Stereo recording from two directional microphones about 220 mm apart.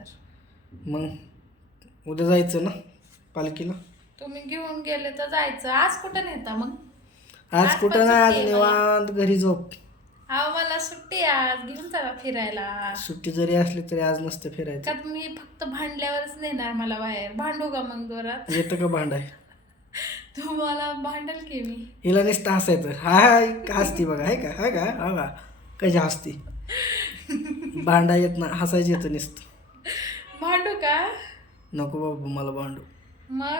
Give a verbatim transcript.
मग उद्या जायचं ना पालखीला? तुम्ही घेऊन गेले तर जायचं. आज कुठं नेता मग? आज कुठं नाही, आज निवांत घरी झोप. अहो मला सुट्टी आज, घेऊन चला फिरायला. सुट्टी जरी असली तरी आज नसतं फिरायचं. का तुम्ही फक्त भांडल्यावरच नेणार मला बाहेर? भांडू का मग जोरात? येतं का भांडाय? तुम्हाला भांडल की मी. हिला नुसतं हसायचं. हाय हसती बघा, आहे का? हाय का? हा का कशी हसती. भांडा येत ना, हसायचं येतं नुसतं. भांडू का? नको बाबा मला भांडू. मग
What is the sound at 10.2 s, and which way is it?
A woman's voice, 15° right (ahead or behind).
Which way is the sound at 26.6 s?
15° right (ahead or behind).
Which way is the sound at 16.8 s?
15° right (ahead or behind).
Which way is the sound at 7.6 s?
10° right (ahead or behind).